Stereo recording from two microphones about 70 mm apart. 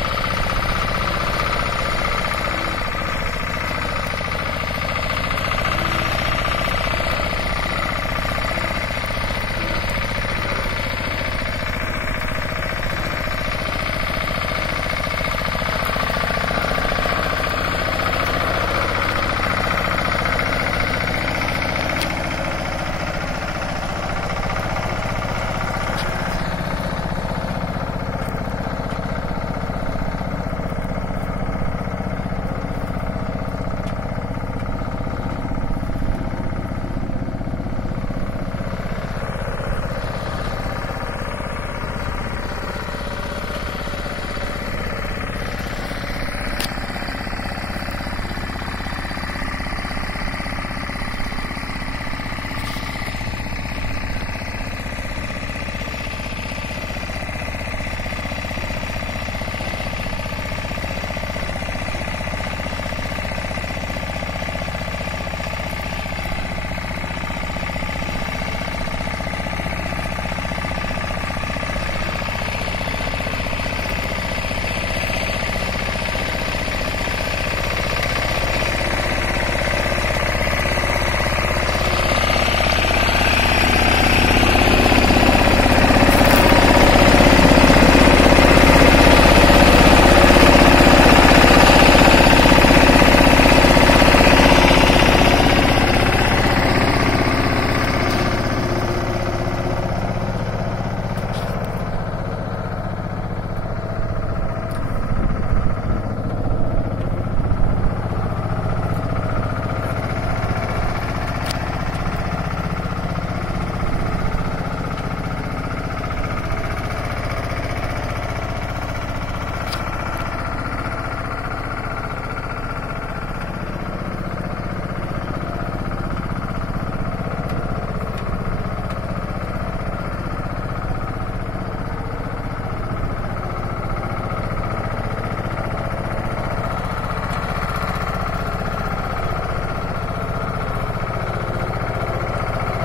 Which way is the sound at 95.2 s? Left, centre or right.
Centre.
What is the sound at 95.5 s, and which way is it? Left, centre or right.
Jackhammer, centre.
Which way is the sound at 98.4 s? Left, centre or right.
Right.